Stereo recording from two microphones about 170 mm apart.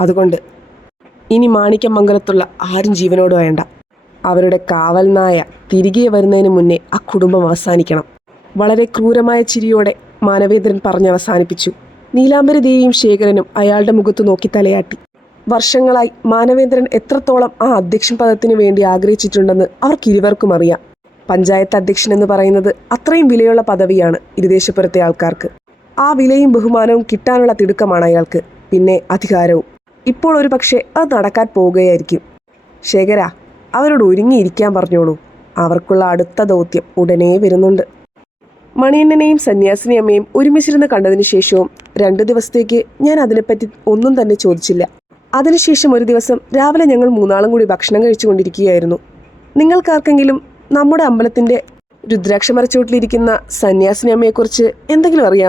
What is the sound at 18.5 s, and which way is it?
A woman's voice, 20° left (ahead or behind).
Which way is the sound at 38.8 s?
10° left (ahead or behind).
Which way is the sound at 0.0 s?
40° left (ahead or behind).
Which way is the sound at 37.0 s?
20° left (ahead or behind).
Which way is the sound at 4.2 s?
25° left (ahead or behind).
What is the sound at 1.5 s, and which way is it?
Speech, 35° left (ahead or behind).